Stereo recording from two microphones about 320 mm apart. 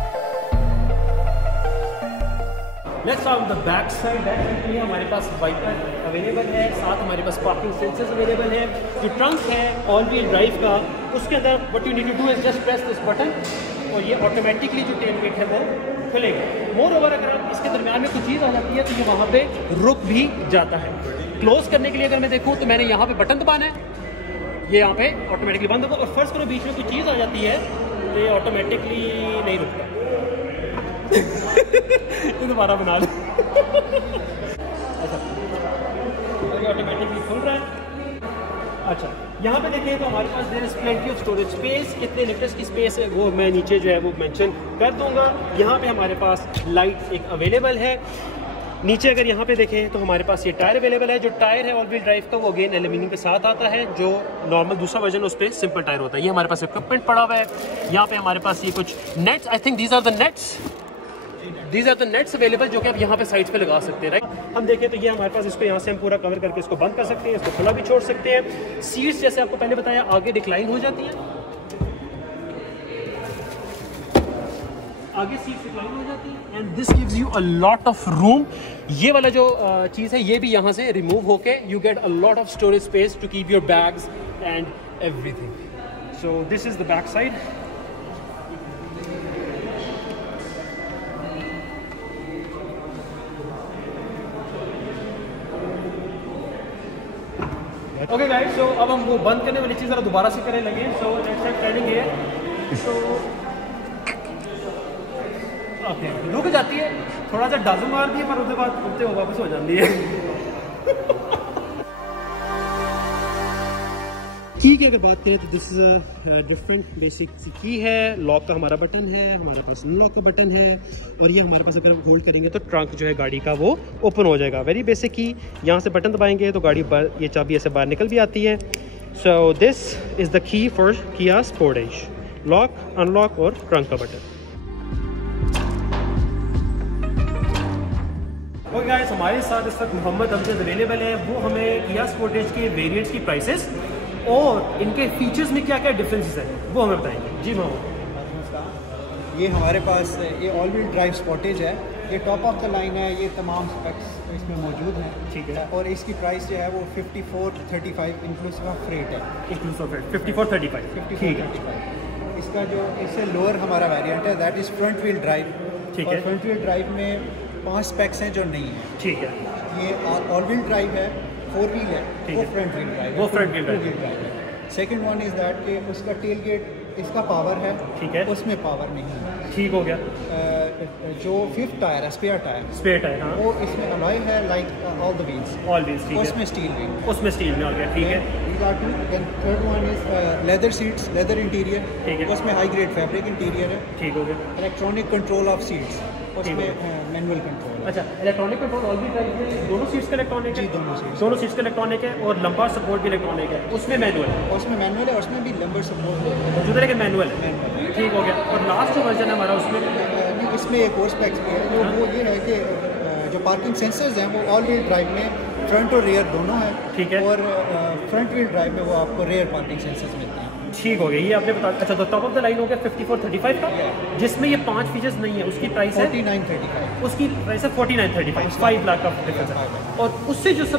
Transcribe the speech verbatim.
Let's on the back side back side के लिए हमारे पास वाइपर अवेलेबल है, साथ हमारे पास पार्किंग सेंसर्स अवेलेबल है। जो ट्रंक है ऑल व्हील ड्राइव का, उसके अंदर what you need to do is just press this button और ये ऑटोमेटिकली जो टेल गेट है वो खुलेगा। मोर ओवर अगर इसके दरमियान में कुछ चीज़ आ जाती है तो ये वहाँ पे रुक भी जाता है। क्लोज करने के लिए अगर मैं देखूँ तो मैंने यहाँ पे बटन दबाना है, ये यहाँ पे ऑटोमेटिकली बंद होगा। और फर्स्ट करो बीच में कोई चीज़ आ जाती है तो ये ऑटोमेटिकली नहीं रुकता। ये दोबारा बना लो। अच्छा, ये ऑटोमेटिकली खुल रहा है। अच्छा, यहाँ पे देखिए तो हमारे पास there is plenty of storage space. कितने लीटर्स की स्पेस है वो मैं नीचे जो है वो मेंशन कर दूंगा। यहाँ पे हमारे पास लाइट एक अवेलेबल है। नीचे अगर यहाँ पे देखें तो हमारे पास ये टायर अवेलेबल है। जो टायर है ऑल व्हील ड्राइव का वो अगेन एल्यूमिनियम के साथ आता है। जो नॉर्मल दूसरा वर्जन उस पर सिंपल टायर होता है। ये हमारे पास इक्विपमेंट पड़ा हुआ है। यहाँ पे हमारे पास ये कुछ nets, I think these are the nets these are the nets available जो कि आप यहाँ पे साइड्स पे लगा सकते हैं। राइट, हम देखें तो ये हमारे पास, इसको यहाँ से हम पूरा कवर करके इसको बंद कर सकते हैं, इसको खुला भी छोड़ सकते हैं। सीट्स जैसे आपको पहले बताया आगे डिक्लाइन हो जाती हैं, आगे सीट्स डिक्लाइन हो जाती हैं and this gives you a lot of room. ये वाला जो चीज़ है ये भी यहाँ से रिमूव होके you get a lot of storage space to keep your bags and everything. So this is the back side. Okay guys, सो अब हम वो बंद करने वाली चीज़ ज़रा दोबारा से करने लगे। So let's start turning here. So okay, रुक जाती है, थोड़ा सा डज मारती है पर उसके बाद उठते हो वापस हो जाती है। की की अगर बात करें तो this is a different basic सी की है। लॉक का हमारा बटन है, हमारे पास अनलॉक का बटन है और ये हमारे पास अगर होल्ड करेंगे तो ट्रंक जो है गाड़ी का वो ओपन हो जाएगा। वेरी बेसिक की। यहाँ से बटन दबाएंगे तो गाड़ी बार ये चाबी ऐसे बाहर निकल भी आती है। So this is the key for किया स्पोर्टेज। लॉक, अनलॉक और ट्रंक का बटन। ओके गाइस, हमारे साथ इस वक्त मोहम्मद अमजद अवेलेबल है। वो हमें किया स्पोर्टेज के वेरिएंट्स की प्राइसेस और इनके फीचर्स में क्या क्या डिफरेंसेस है वो हमें बताएंगे। जी मोहम्मद। ये हमारे पास ये ऑल व्हील ड्राइव स्पोर्टेज है। ये टॉप ऑफ द लाइन है। ये तमाम स्पेक्स इसमें मौजूद हैं। ठीक है। और इसकी प्राइस जो है वो fifty four thirty five inclusive of freight है। Inclusive of freight fifty four thirty five ठीक है। इसका जो इससे लोअर हमारा वेरिएंट है that is front wheel drive. ठीक है। फ्रंट व्हील ड्राइव में पांच स्पेक्स हैं जो नहीं है। ठीक है। ये ऑल व्हील ड्राइव है, फोर व्हील है, वो फ्रंट व्हील ड्राइव वो फ्रंट व्हील ड्राइव है। सेकंड वन इज़ दैट कि उसका टेल गेट इसका पावर है। ठीक है। उसमें पावर नहीं है। ठीक हो गया। आ, जो फिफ्थ टायर है, स्पेयर टायर स्पेयर टायर हाँ। वो इसमें अलॉय है like all the wheels all wheels. ठीक है। उसमें स्टील व्हील उसमें स्टील में हो गया। ठीक है। Then third one is leather seats, leather interior. ठीक है। उसमें हाई ग्रेड फैब्रिक इंटीरियर है। ठीक हो गया। इलेक्ट्रॉनिक कंट्रोल ऑफ सीट्स, उसमें मैनुअल कंट्रोल। अच्छा, electronic control all wheel drive में दोनों सीट्स का इलेक्ट्रॉनिक है। जी, दोनों सीट्स दोनों सीट्स का इलेक्ट्रॉनिक है और लंबा सपोर्ट भी इलेक्ट्रॉनिक है। उसमें मैनुअल है उसमें मैनुअल है उसमें भी लंबा सपोर्ट मौजूद है लेकिन मैनुअल है। ठीक हो गया। और लास्ट जो वर्जन है हमारा उसमें इसमें एक और स्पेक्स भी है। वो वो ये है कि जो पार्किंग सेंसर्स हैं वो ऑल व्हील ड्राइव में फ्रंट और रेयर दोनों है। ठीक है। और फ्रंट व्हील ड्राइव में वो आपको रेयर पार्किंग सेंसर्स मिलते हैं। ठीक हो गया। ये आपने बता। अच्छा, तो टॉप ऑफ द लाइन हो गया फिफ्टी फोर थर्टी फाइव का, जिसमें ये पांच फीचर्स नहीं है। उसकी प्राइस है फोर्टी नाइन थर्टी फाइव उसकी प्राइस है forty nine thirty five five lakh का डिफरेंस है। और उससे जो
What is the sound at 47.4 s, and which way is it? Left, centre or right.
A man's voice, centre.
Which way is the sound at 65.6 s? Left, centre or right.
Left.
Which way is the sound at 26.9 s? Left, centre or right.
Centre.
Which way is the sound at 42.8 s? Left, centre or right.
Left.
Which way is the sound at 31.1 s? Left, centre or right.
Left.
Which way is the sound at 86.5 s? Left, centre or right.
Left.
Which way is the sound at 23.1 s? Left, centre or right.
Left.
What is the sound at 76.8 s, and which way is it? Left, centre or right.
A man's voice, centre.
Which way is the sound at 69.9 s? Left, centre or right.
Left.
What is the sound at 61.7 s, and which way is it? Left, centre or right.
A man's voice, left.